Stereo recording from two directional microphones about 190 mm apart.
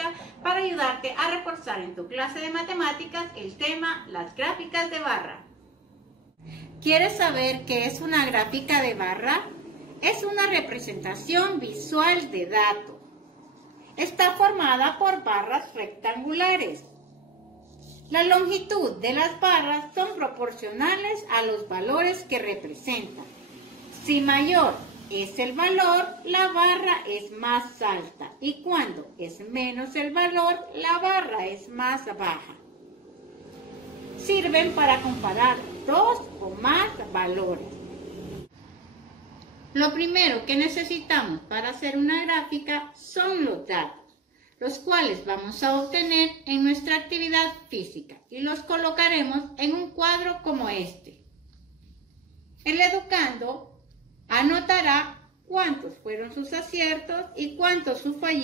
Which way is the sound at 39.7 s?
45° right (ahead or behind).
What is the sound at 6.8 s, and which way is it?
A woman's voice, 55° right (ahead or behind).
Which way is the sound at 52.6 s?
45° right (ahead or behind).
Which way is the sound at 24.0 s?
55° right (ahead or behind).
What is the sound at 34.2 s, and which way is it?
A woman's voice, 55° right (ahead or behind).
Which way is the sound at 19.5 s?
50° right (ahead or behind).